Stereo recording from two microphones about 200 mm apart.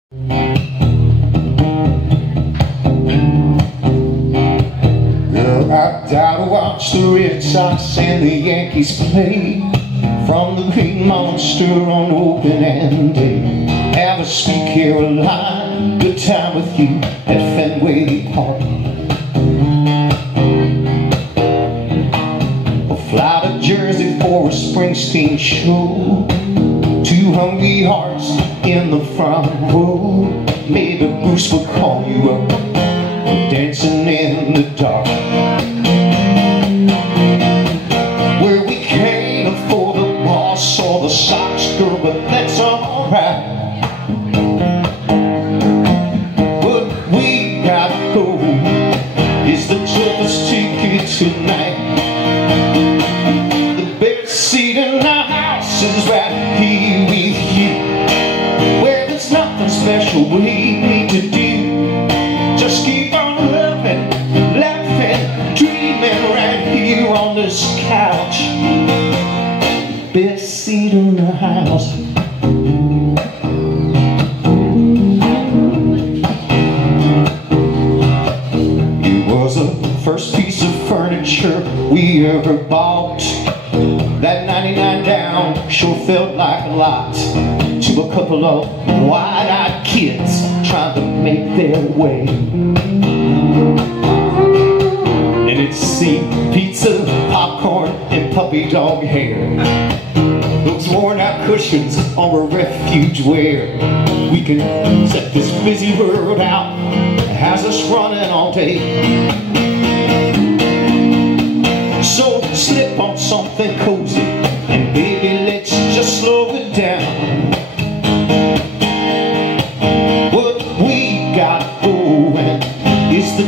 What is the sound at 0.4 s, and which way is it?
Music, 30° right (ahead or behind).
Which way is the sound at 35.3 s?
30° right (ahead or behind).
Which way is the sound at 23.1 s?
30° right (ahead or behind).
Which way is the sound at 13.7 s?
30° right (ahead or behind).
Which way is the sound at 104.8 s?
35° right (ahead or behind).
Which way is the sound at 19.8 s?
30° right (ahead or behind).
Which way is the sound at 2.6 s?
30° right (ahead or behind).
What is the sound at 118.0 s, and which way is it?
Music, 35° right (ahead or behind).